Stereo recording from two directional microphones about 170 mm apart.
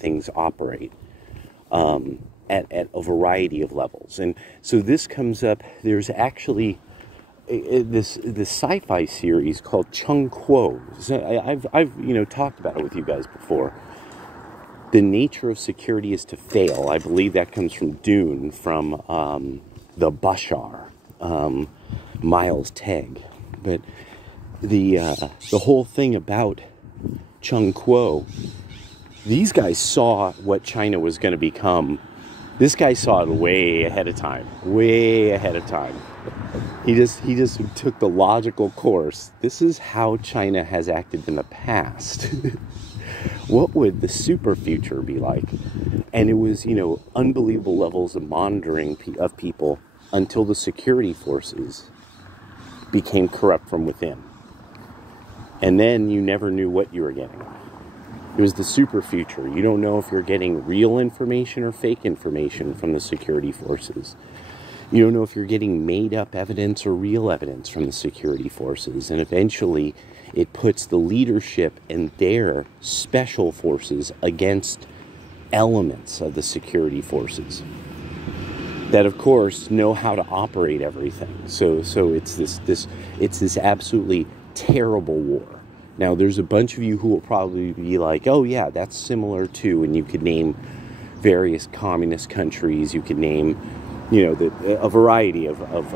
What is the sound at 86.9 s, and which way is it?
Speech, 30° right (ahead or behind).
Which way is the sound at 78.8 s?
35° right (ahead or behind).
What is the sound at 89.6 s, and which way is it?
Speech, 55° right (ahead or behind).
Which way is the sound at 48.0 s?
30° right (ahead or behind).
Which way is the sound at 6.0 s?
40° right (ahead or behind).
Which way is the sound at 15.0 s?
35° right (ahead or behind).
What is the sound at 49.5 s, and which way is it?
Speech, 20° right (ahead or behind).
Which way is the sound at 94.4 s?
25° right (ahead or behind).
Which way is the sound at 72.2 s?
35° right (ahead or behind).